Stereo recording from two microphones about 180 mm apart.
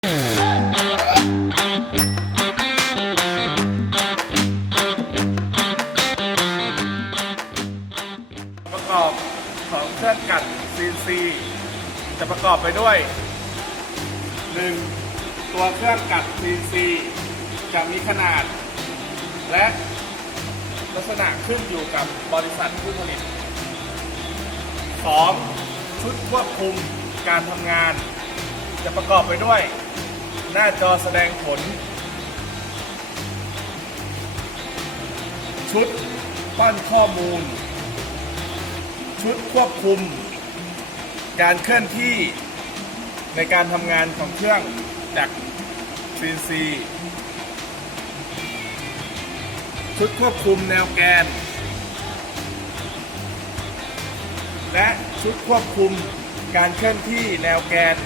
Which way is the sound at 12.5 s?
20° right (ahead or behind).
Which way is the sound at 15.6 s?
Centre (ahead or behind).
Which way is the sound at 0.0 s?
Centre (ahead or behind).